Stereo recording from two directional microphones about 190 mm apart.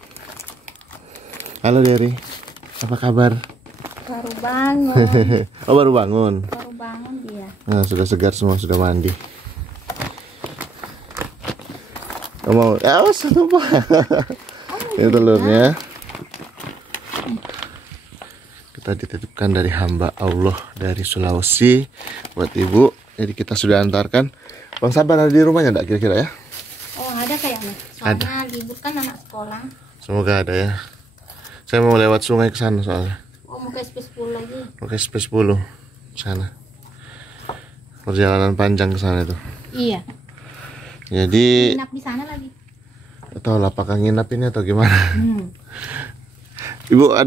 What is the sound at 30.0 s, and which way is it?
Speech, centre (ahead or behind).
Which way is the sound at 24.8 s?
15° left (ahead or behind).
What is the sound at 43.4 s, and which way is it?
Speech, 15° left (ahead or behind).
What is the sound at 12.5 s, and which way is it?
Speech, 15° right (ahead or behind).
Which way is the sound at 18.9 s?
15° right (ahead or behind).